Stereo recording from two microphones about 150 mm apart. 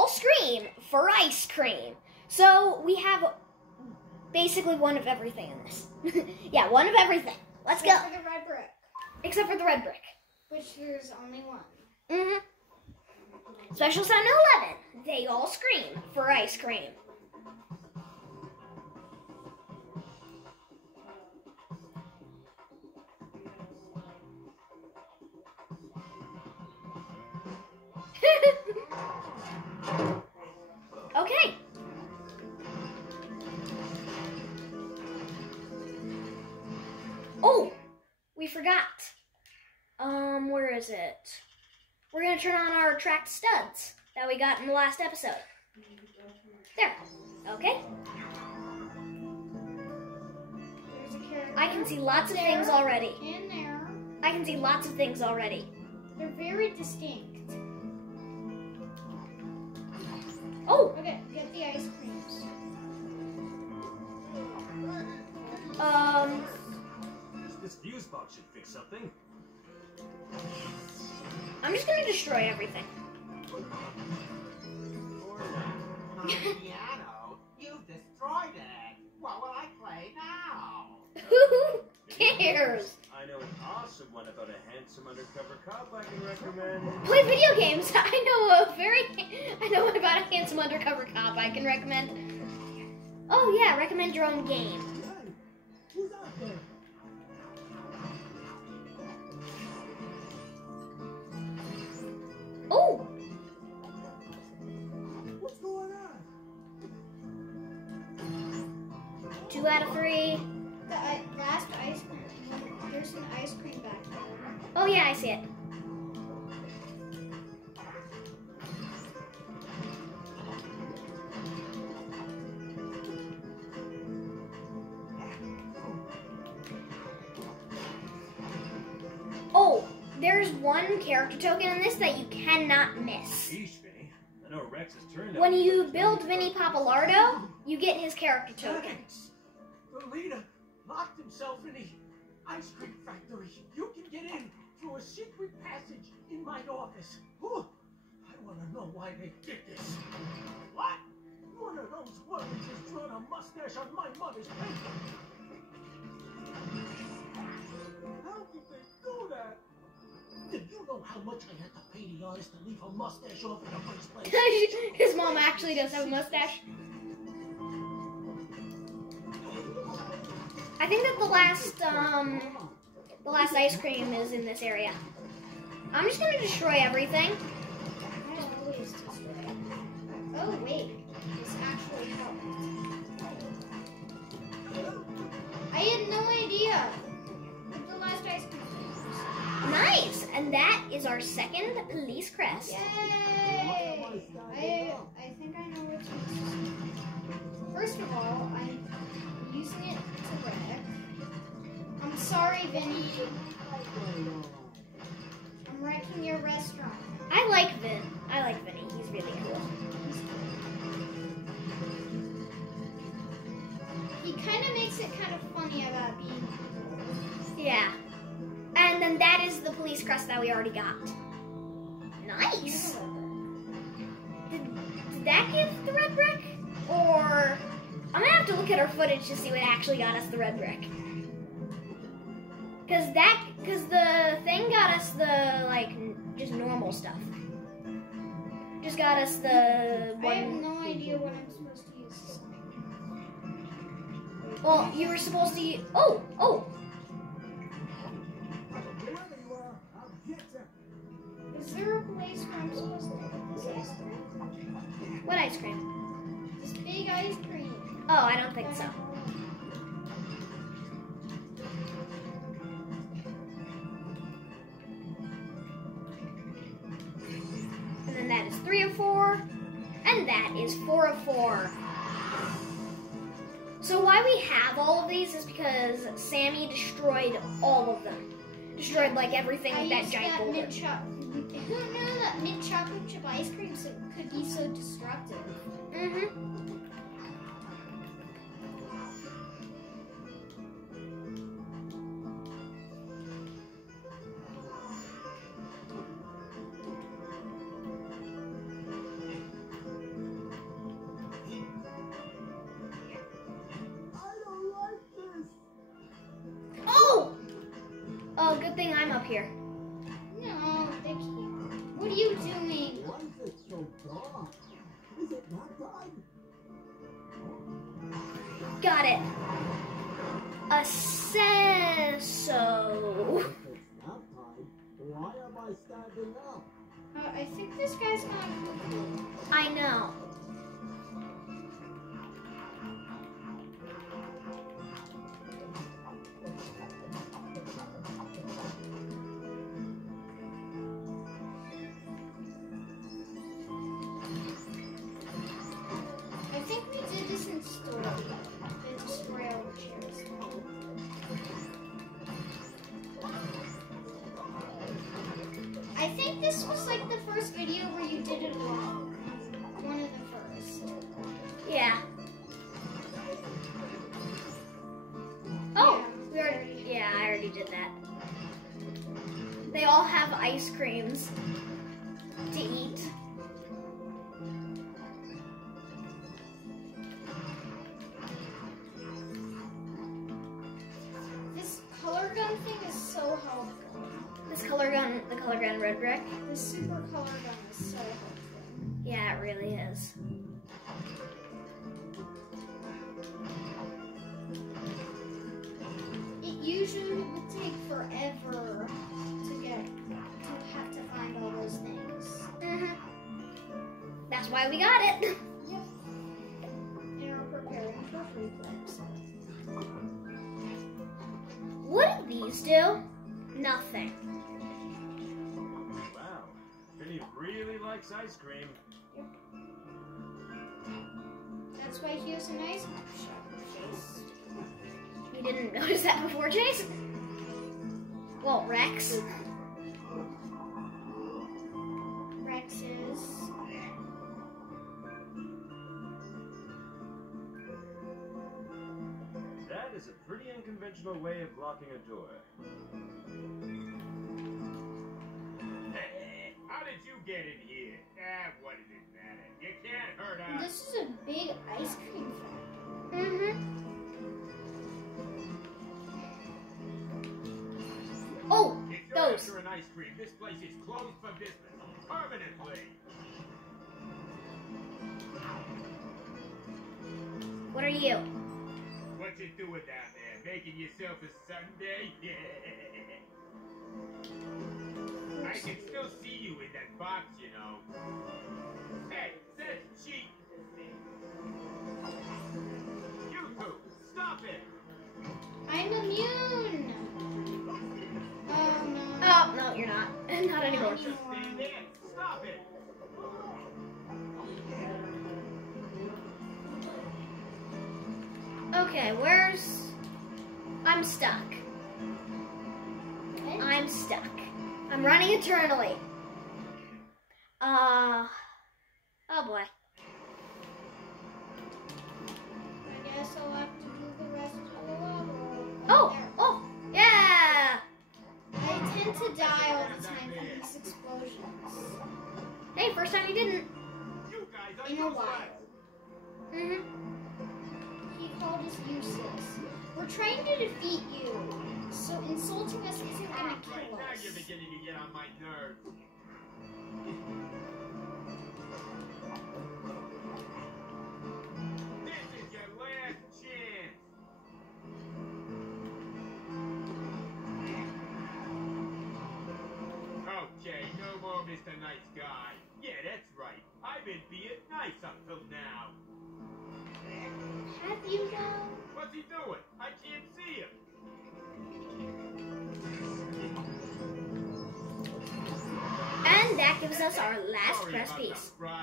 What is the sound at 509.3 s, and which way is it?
A woman's voice, 65° right (ahead or behind).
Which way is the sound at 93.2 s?
65° right (ahead or behind).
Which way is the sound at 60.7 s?
65° right (ahead or behind).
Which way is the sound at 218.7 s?
65° right (ahead or behind).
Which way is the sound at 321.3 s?
65° right (ahead or behind).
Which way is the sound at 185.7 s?
90° left.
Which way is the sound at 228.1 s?
65° right (ahead or behind).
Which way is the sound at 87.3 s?
65° right (ahead or behind).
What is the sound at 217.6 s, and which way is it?
A child's voice, 65° right (ahead or behind).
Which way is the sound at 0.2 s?
55° right (ahead or behind).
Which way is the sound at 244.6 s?
75° right (ahead or behind).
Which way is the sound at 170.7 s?
70° right (ahead or behind).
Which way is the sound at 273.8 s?
65° right (ahead or behind).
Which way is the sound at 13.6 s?
50° right (ahead or behind).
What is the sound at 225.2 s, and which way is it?
Child singing, 70° right (ahead or behind).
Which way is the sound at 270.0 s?
65° right (ahead or behind).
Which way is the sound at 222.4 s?
70° right (ahead or behind).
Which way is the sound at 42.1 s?
65° right (ahead or behind).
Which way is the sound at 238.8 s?
75° right (ahead or behind).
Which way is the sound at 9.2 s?
75° right (ahead or behind).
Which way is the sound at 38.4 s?
70° right (ahead or behind).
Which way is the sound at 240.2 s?
90° left.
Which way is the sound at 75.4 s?
5° left (ahead or behind).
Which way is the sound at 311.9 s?
80° left.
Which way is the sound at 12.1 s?
45° right (ahead or behind).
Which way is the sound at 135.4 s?
70° right (ahead or behind).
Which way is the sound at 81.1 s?
65° right (ahead or behind).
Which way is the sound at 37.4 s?
70° right (ahead or behind).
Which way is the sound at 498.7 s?
70° right (ahead or behind).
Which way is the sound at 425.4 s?
70° right (ahead or behind).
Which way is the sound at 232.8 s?
65° right (ahead or behind).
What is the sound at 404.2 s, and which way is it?
A woman's voice, 70° right (ahead or behind).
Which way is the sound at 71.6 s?
65° right (ahead or behind).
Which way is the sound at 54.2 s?
65° right (ahead or behind).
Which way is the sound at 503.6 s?
70° right (ahead or behind).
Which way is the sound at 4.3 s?
55° right (ahead or behind).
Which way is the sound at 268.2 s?
65° right (ahead or behind).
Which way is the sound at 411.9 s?
75° right (ahead or behind).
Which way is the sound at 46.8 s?
65° right (ahead or behind).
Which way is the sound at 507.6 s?
65° right (ahead or behind).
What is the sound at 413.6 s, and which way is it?
Speech, 70° right (ahead or behind).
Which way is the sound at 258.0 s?
70° right (ahead or behind).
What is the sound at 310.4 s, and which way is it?
Music, 85° left.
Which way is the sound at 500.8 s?
70° right (ahead or behind).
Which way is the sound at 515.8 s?
70° right (ahead or behind).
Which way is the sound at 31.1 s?
70° right (ahead or behind).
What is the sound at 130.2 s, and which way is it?
A woman's voice, 65° right (ahead or behind).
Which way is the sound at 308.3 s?
70° right (ahead or behind).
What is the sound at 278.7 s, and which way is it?
A woman's voice, 65° right (ahead or behind).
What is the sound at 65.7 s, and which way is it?
Music, 65° right (ahead or behind).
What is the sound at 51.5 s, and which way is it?
A woman's voice, 65° right (ahead or behind).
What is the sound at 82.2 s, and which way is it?
A woman's voice, 65° right (ahead or behind).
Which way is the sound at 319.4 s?
5° left (ahead or behind).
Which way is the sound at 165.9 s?
65° right (ahead or behind).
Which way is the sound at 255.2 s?
70° right (ahead or behind).